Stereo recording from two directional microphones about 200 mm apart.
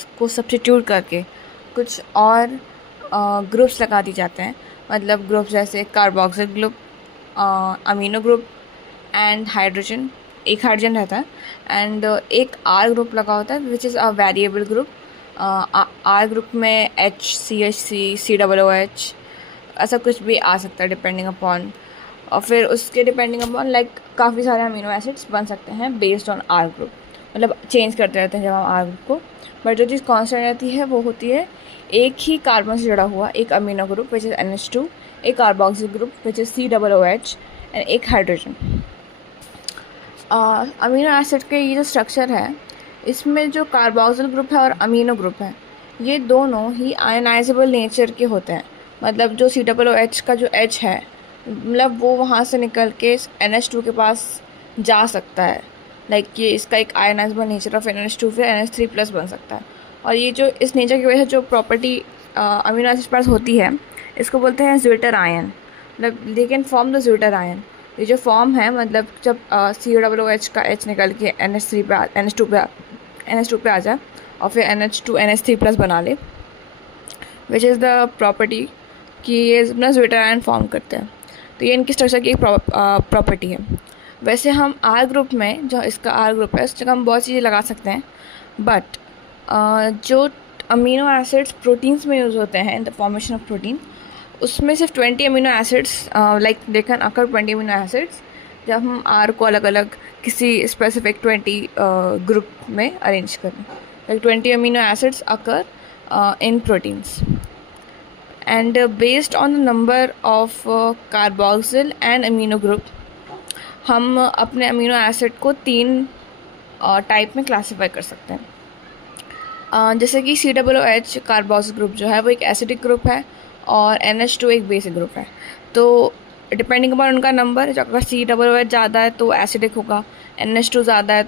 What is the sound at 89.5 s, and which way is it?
Speech, 50° left (ahead or behind).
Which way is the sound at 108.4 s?
50° left (ahead or behind).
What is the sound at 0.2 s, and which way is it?
A woman's voice, 25° left (ahead or behind).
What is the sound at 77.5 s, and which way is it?
A woman's voice, 55° left (ahead or behind).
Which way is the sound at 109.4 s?
45° left (ahead or behind).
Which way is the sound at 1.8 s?
20° left (ahead or behind).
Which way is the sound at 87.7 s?
50° left (ahead or behind).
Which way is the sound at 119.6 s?
45° left (ahead or behind).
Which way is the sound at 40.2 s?
35° left (ahead or behind).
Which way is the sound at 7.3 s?
25° left (ahead or behind).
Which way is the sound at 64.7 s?
60° left (ahead or behind).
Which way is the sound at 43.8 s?
45° left (ahead or behind).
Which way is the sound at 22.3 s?
25° left (ahead or behind).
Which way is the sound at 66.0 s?
45° left (ahead or behind).